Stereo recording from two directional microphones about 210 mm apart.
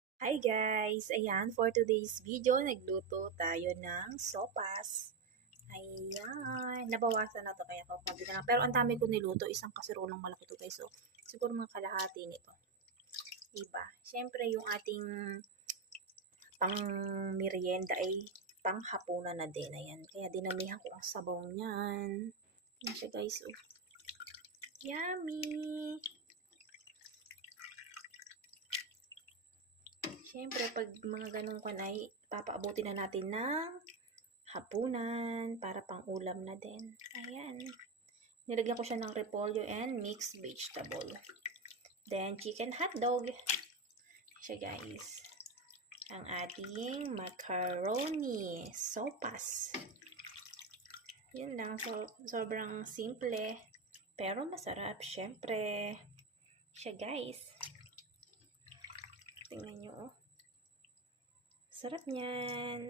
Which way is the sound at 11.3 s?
45° right (ahead or behind).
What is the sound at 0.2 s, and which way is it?
Speech, 35° right (ahead or behind).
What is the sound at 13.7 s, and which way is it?
Speech, 45° right (ahead or behind).